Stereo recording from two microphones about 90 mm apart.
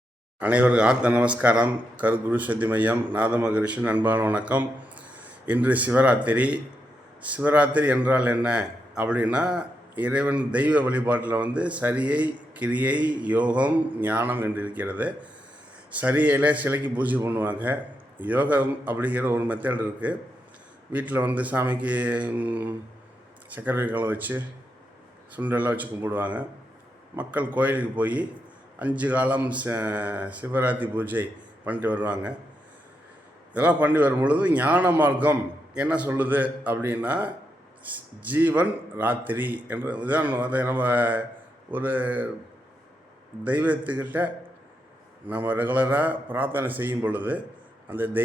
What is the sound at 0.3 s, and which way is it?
A man's voice, 20° right (ahead or behind).